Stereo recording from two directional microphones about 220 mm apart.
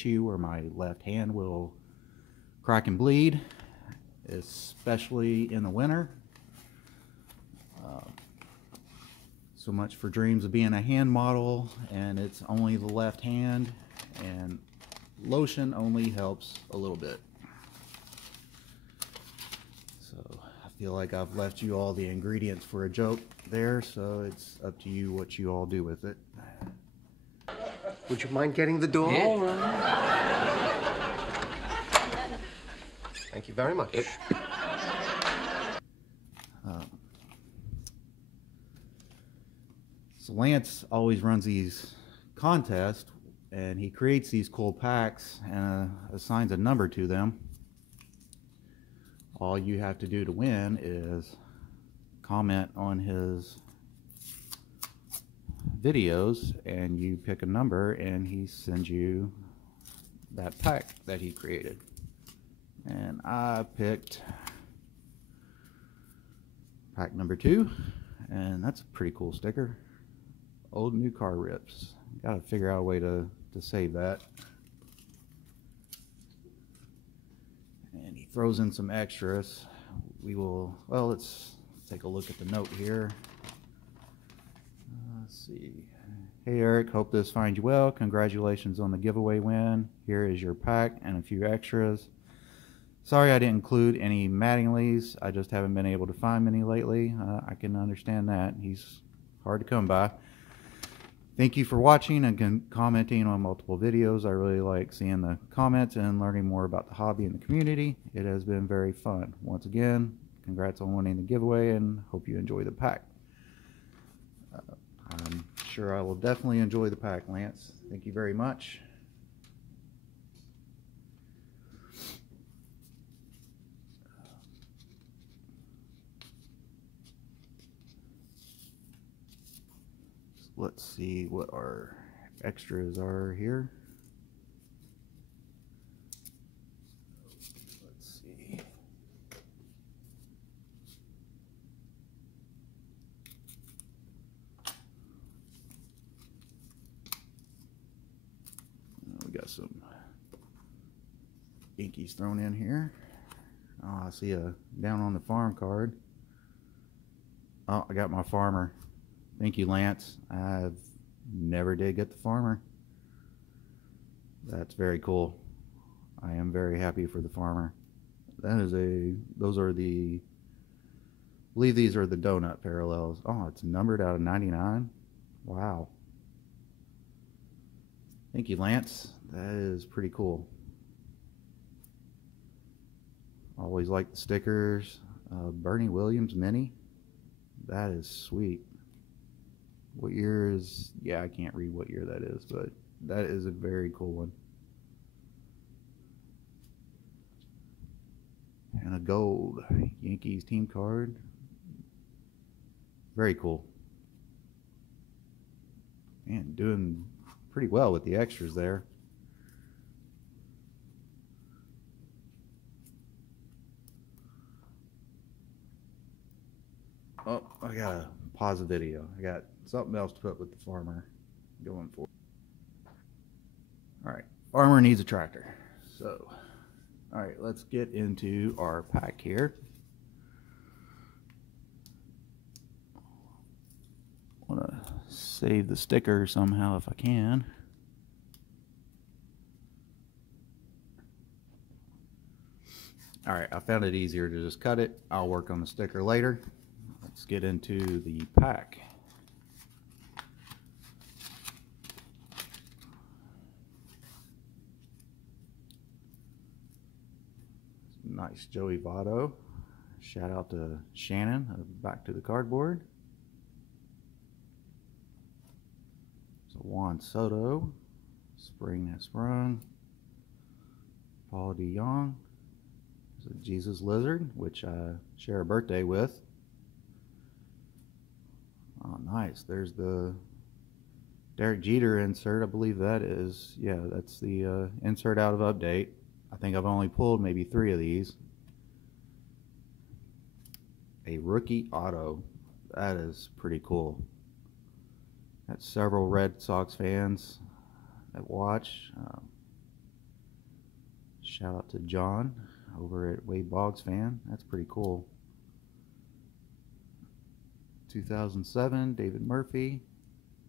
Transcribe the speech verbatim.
tissue or my left hand will crack and bleed, especially in the winter. Uh, so much for dreams of being a hand model, and it's only the left hand, and lotion only helps a little bit. So I feel like I've left you all the ingredients for a joke there, so it's up to you what you all do with it. Would you mind getting the door? Yeah. All right. Thank you very much. Um, so Lance always runs these contests, and he creates these cool packs and uh, assigns a number to them. All you have to do to win is comment on his videos, and you pick a number, and he sends you that pack that he created. And I picked pack number two, and that's a pretty cool sticker. Old new car rips. Got to figure out a way to to save that. And he throws in some extras. We will, well, let's take a look at the note here. Uh, let's see. Hey Eric, hope this finds you well. Congratulations on the giveaway win. Here is your pack and a few extras. Sorry I didn't include any Mattinglys. I just haven't been able to find many lately. Uh, I can understand that. He's hard to come by. Thank you for watching and commenting on multiple videos. I really like seeing the comments and learning more about the hobby and the community. It has been very fun. Once again, congrats on winning the giveaway, and hope you enjoy the pack. Uh, I'm sure I will definitely enjoy the pack, Lance. Thank you very much. Let's see what our extras are here. Let's see. We got some Yankees thrown in here. Oh, I see a Down on the Farm card. Oh, I got my farmer. Thank you, Lance. I've never did get the farmer. That's very cool. I am very happy for the farmer. That is a, those are the, I believe these are the donut parallels. Oh, it's numbered out of ninety-nine. Wow. Thank you, Lance. That is pretty cool. Always like the stickers. Uh, Bernie Williams Mini. That is sweet. What year is, yeah, I can't read what year that is, but that is a very cool one. And a gold Yankees team card. Very cool. Man, doing pretty well with the extras there. Oh, I gotta pause the video. I got something else to put with the farmer going for. Alright, farmer needs a tractor. So, alright, let's get into our pack here. I want to save the sticker somehow if I can. Alright, I found it easier to just cut it. I'll work on the sticker later. Let's get into the pack. Nice Joey Votto. Shout out to Shannon of Back to the Cardboard. So Juan Soto, Spring That Sprung. Paul DeJong. There's a Jesus Lizard, which I share a birthday with. Oh, nice. There's the Derek Jeter insert. I believe that is, yeah, that's the uh, insert out of update. I think I've only pulled maybe three of these. A rookie auto. That is pretty cool. Got several Red Sox fans that watch. Um, shout out to John over at Wade Boggs Fan. That's pretty cool. two thousand seven, David Murphy.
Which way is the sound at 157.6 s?
20° left (ahead or behind).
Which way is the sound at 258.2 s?
15° left (ahead or behind).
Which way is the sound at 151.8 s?
25° left (ahead or behind).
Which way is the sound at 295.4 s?
25° left (ahead or behind).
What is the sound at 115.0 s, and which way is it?
Typing, centre (ahead or behind).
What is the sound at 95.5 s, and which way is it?
Speech, 25° left (ahead or behind).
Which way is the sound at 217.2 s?
15° left (ahead or behind).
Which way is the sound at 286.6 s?
25° left (ahead or behind).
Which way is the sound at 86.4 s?
30° left (ahead or behind).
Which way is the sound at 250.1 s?
5° left (ahead or behind).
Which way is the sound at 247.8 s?
15° left (ahead or behind).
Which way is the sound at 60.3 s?
25° left (ahead or behind).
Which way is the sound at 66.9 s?
15° left (ahead or behind).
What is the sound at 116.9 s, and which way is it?
Speech, 5° left (ahead or behind).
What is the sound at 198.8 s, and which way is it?
Speech, 20° left (ahead or behind).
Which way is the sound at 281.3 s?
20° left (ahead or behind).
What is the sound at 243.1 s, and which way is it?
Speech, 20° left (ahead or behind).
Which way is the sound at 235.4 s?
35° left (ahead or behind).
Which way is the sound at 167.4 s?
20° left (ahead or behind).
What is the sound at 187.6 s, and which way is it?
Speech, 20° left (ahead or behind).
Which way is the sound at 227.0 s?
30° left (ahead or behind).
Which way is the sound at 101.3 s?
30° left (ahead or behind).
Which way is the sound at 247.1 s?
25° left (ahead or behind).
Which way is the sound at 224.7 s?
40° left (ahead or behind).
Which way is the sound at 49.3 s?
30° left (ahead or behind).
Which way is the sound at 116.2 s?
20° left (ahead or behind).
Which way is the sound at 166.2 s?
25° left (ahead or behind).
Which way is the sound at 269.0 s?
25° left (ahead or behind).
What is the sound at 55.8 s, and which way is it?
Speech, 25° left (ahead or behind).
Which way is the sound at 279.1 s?
20° left (ahead or behind).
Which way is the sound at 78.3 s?
20° left (ahead or behind).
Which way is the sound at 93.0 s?
30° left (ahead or behind).